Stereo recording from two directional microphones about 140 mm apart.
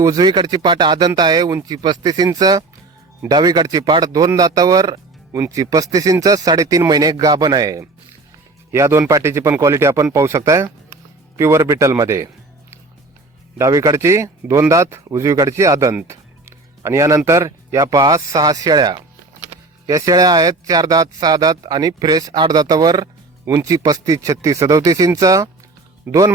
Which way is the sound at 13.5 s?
20° right (ahead or behind).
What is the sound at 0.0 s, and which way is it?
A man's voice, 30° right (ahead or behind).